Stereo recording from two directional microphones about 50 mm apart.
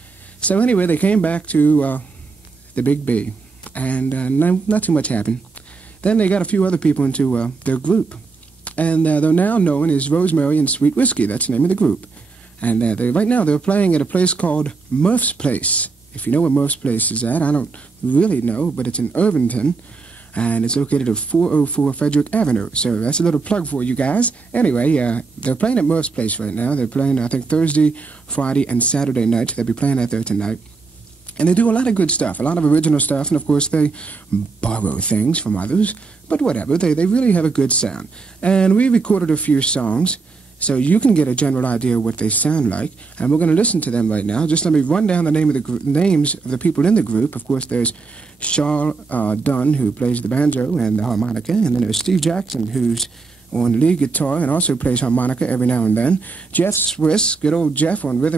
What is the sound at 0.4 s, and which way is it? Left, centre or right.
Speech, left.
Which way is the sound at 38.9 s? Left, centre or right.
Left.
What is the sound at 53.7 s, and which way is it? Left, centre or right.
Speech, left.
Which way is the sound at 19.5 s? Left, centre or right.
Left.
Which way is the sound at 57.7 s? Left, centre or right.
Left.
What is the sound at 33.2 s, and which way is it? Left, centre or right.
Speech, centre.